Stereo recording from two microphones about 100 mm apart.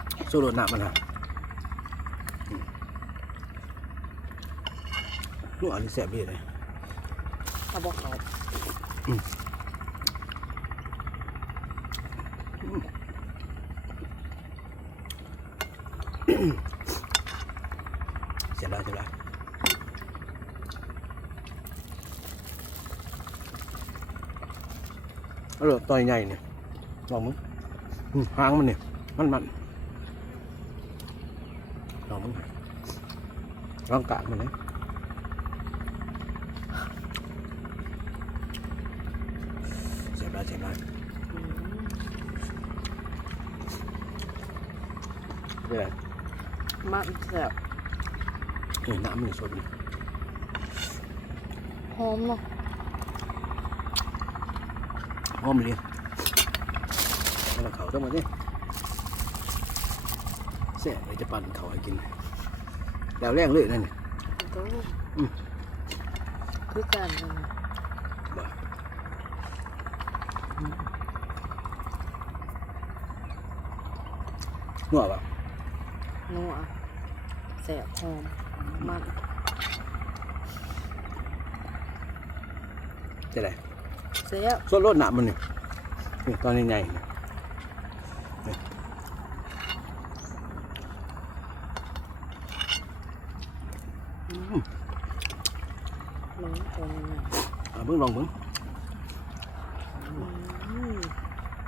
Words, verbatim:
สู้รถหนักมันฮะลูกอันนี้แสบดีเลยเอาบอกเขาเสร็จแล้วเสร็จแล้วเอาเลยตัวใหญ่เนี่ยลองมึงหางมันเนี่ยมันมันลองมึงลองกะมันเลยเสร็จแล้วเสร็จแล้วเป็นไรมันแซ่บนี่น้ำมันสดนี่หอมเนาะหอมเลยแล้วเขาต้องมาดิแซ่บเลยจะปั่นเขาให้กินแล้วแรงเลยนั่นนี่อืมคือการเลยบ้านัวป่ะนัวแซ่บหอมมันจะไรแซ่บส่วนรสหนามันนี่ตอนนี้ใหญ่ลองเบิ้งลองเบิ้ง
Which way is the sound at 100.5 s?
25° left (ahead or behind).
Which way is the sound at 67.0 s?
30° left (ahead or behind).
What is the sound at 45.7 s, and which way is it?
Speech, 25° left (ahead or behind).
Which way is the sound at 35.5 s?
35° left (ahead or behind).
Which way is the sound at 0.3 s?
30° left (ahead or behind).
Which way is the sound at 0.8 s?
30° left (ahead or behind).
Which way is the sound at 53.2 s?
25° left (ahead or behind).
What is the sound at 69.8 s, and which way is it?
Vehicle, 35° left (ahead or behind).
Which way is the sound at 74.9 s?
30° left (ahead or behind).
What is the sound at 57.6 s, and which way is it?
Speech, 30° left (ahead or behind).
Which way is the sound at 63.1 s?
30° left (ahead or behind).